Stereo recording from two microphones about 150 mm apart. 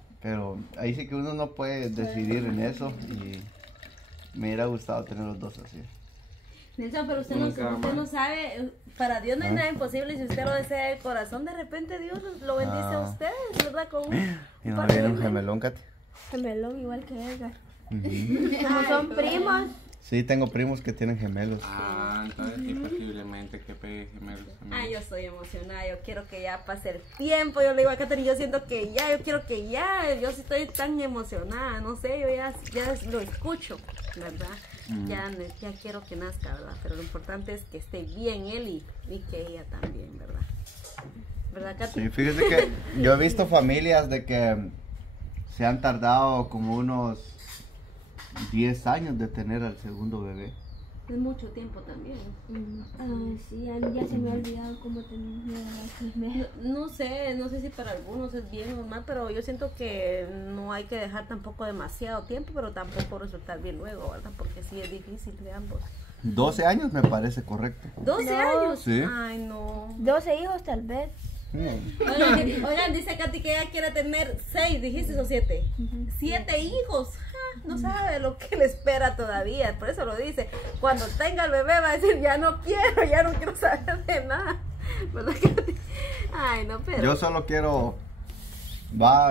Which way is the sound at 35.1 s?
20° right (ahead or behind).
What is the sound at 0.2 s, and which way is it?
Speech, 20° right (ahead or behind).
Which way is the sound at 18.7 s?
25° right (ahead or behind).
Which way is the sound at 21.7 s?
90° right.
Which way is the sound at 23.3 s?
35° right (ahead or behind).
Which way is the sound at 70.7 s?
15° right (ahead or behind).